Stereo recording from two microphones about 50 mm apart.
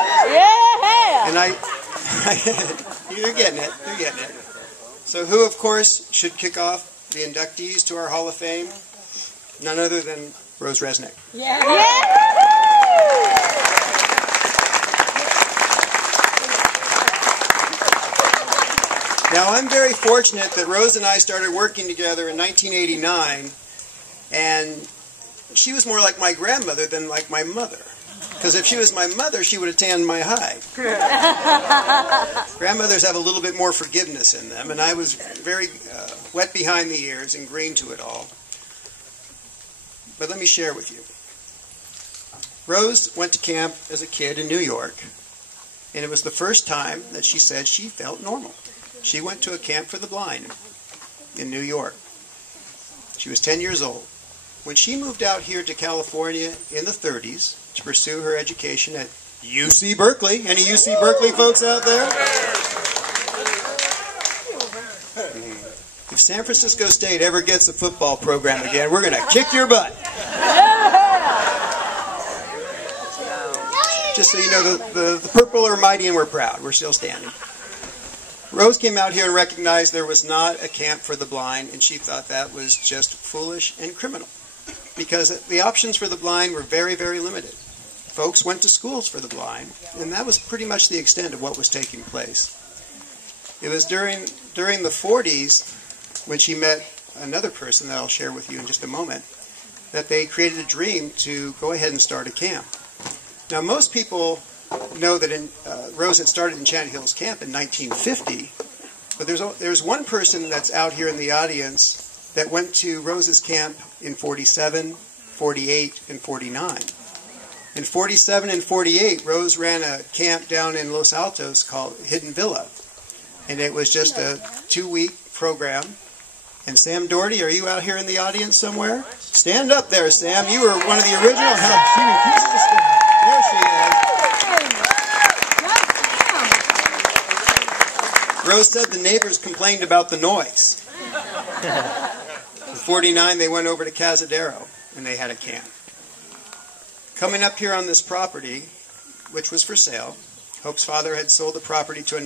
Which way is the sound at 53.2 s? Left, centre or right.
Left.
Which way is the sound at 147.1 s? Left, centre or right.
Left.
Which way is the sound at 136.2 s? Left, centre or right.
Right.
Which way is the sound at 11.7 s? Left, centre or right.
Right.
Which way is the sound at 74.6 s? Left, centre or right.
Left.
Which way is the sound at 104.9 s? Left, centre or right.
Left.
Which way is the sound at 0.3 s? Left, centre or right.
Right.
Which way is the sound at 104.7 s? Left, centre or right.
Left.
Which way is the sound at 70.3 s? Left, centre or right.
Right.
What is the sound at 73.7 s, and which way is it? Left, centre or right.
Children playing, right.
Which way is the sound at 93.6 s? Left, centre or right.
Left.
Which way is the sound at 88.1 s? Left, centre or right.
Left.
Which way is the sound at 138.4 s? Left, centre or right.
Left.